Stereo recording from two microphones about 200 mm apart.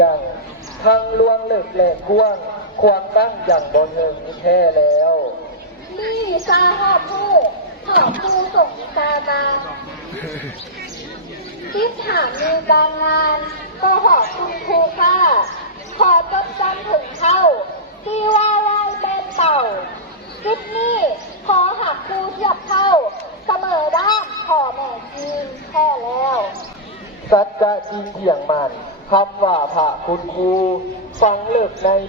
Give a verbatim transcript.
อย่างทางลวงเลิกแหลกกว้างความตั้งอย่างบนเงินแท้แล้วนี่ซาหอบผู้หอบผู้ส่งตามาคิดถามมีการงานก็หอบคุณครูค่ะขอจดจำถึงเท่าที่ว่าไล่เป็นเต่าคิดนี่ขอหักครูเทียบเท่าเสมอด้านขอแม่จีนแท้แล้วสัจจะจริงเที่ยงมันคำว่าพระคุณครูฟังเลิกใน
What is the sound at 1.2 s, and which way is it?
A child's voice, 55° left (ahead or behind).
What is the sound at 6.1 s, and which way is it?
A child's voice, 55° left (ahead or behind).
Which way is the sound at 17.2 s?
35° left (ahead or behind).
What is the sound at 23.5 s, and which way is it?
Children playing, 20° left (ahead or behind).